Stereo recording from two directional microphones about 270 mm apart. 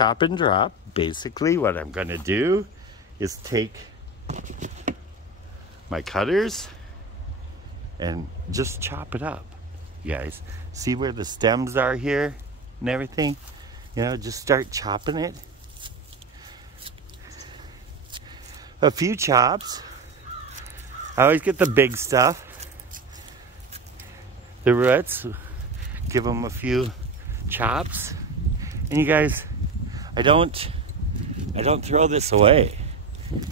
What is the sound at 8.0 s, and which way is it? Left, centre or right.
Speech, centre.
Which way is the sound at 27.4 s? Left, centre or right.
Centre.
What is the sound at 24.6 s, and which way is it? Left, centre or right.
Speech, centre.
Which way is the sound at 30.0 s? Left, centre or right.
Centre.